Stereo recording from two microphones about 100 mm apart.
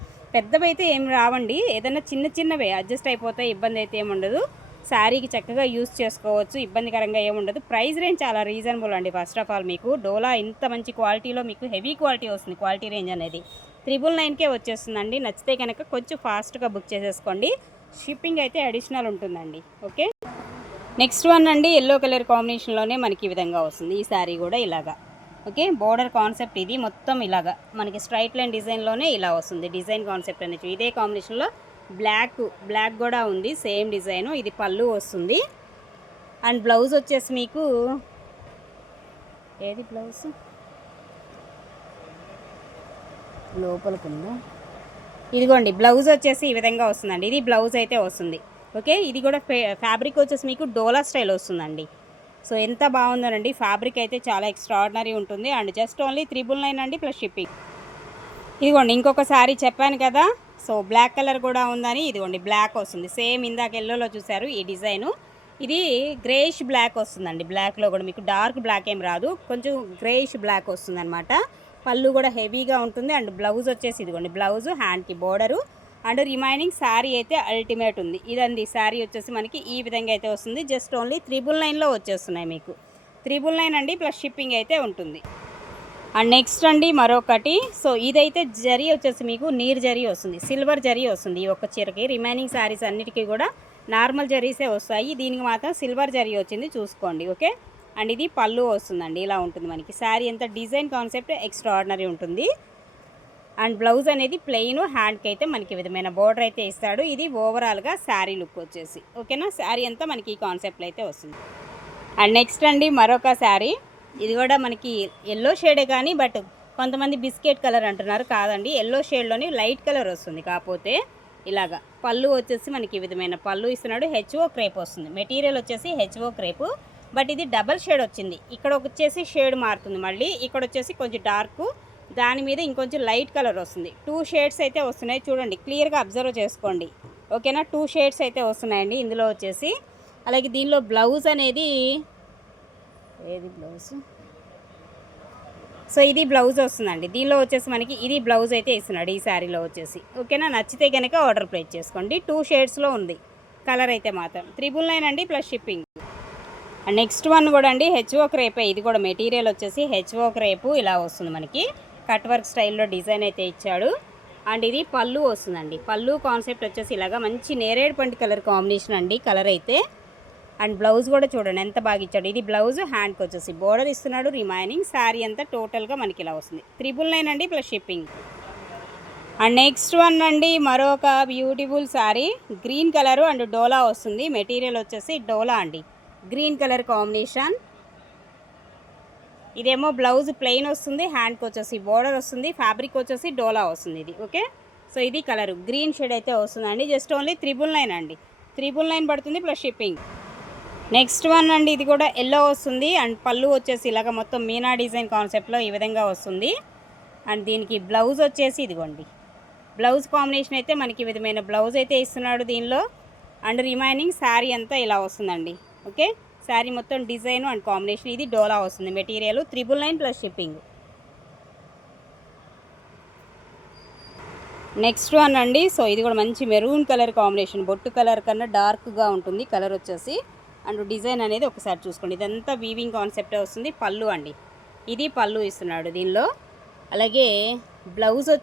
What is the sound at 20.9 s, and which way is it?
A woman's voice, 5° right (ahead or behind).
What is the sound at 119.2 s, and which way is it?
Speech, 10° right (ahead or behind).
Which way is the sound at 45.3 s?
40° right (ahead or behind).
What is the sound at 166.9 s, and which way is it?
A woman's voice, 10° right (ahead or behind).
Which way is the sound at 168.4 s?
50° right (ahead or behind).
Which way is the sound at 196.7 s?
15° left (ahead or behind).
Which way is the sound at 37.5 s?
20° left (ahead or behind).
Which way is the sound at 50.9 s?
Centre (ahead or behind).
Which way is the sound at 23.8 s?
10° right (ahead or behind).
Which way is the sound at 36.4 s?
40° right (ahead or behind).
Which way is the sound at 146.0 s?
25° right (ahead or behind).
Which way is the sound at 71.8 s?
40° right (ahead or behind).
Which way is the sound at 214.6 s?
10° right (ahead or behind).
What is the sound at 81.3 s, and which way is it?
Speech, 15° left (ahead or behind).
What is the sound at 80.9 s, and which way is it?
A woman's voice, 30° left (ahead or behind).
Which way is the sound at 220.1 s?
30° left (ahead or behind).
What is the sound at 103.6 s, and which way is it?
A woman's voice, 20° right (ahead or behind).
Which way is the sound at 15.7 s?
Centre (ahead or behind).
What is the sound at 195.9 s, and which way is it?
A woman's voice, 25° left (ahead or behind).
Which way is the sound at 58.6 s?
Centre (ahead or behind).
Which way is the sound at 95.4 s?
10° right (ahead or behind).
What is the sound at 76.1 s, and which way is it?
A woman's voice, 20° right (ahead or behind).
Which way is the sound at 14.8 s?
10° left (ahead or behind).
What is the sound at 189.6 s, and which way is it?
A woman's voice, 10° right (ahead or behind).